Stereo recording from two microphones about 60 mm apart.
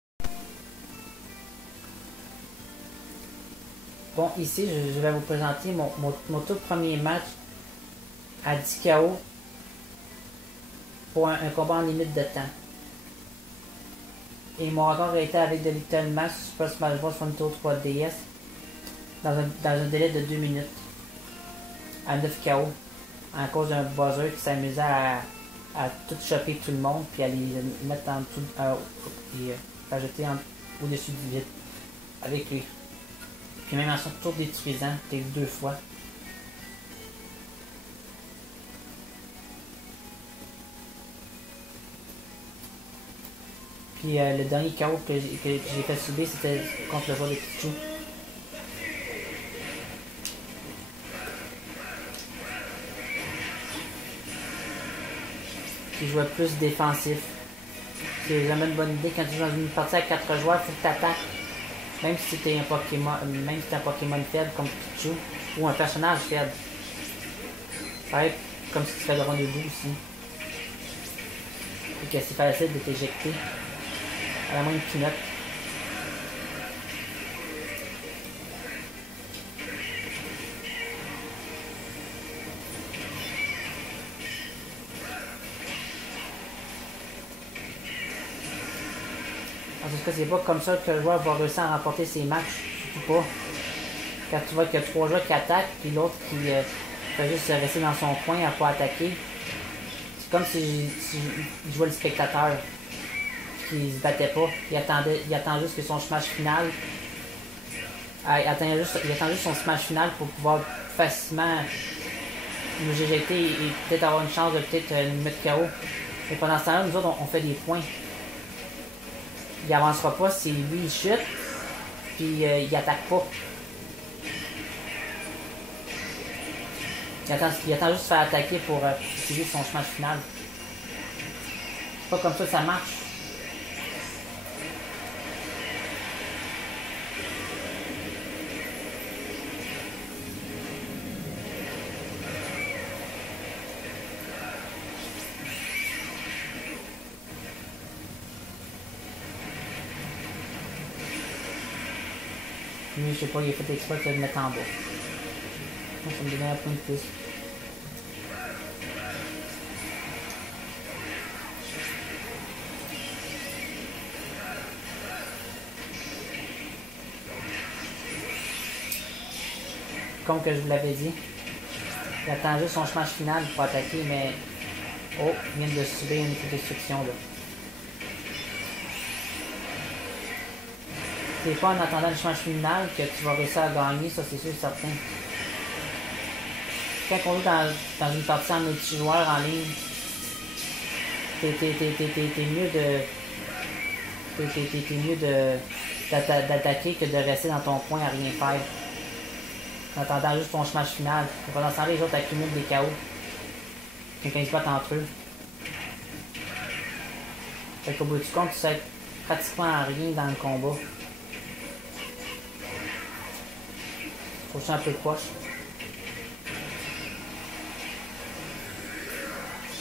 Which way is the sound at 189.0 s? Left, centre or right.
Right.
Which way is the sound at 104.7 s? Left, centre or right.
Right.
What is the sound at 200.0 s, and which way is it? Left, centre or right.
Speech, right.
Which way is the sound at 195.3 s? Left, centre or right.
Right.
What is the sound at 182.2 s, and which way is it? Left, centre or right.
Speech, right.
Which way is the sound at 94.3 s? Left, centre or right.
Right.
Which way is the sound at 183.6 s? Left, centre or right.
Right.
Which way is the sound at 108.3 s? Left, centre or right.
Right.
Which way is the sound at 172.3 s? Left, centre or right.
Right.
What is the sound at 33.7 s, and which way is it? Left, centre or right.
Speech, right.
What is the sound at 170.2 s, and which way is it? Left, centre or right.
Speech, right.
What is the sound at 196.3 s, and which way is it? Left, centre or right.
Speech, right.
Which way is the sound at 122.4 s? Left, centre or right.
Right.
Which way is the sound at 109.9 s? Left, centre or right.
Right.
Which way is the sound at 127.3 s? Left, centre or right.
Right.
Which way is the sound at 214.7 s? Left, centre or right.
Right.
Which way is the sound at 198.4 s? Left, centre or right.
Right.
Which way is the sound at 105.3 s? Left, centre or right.
Right.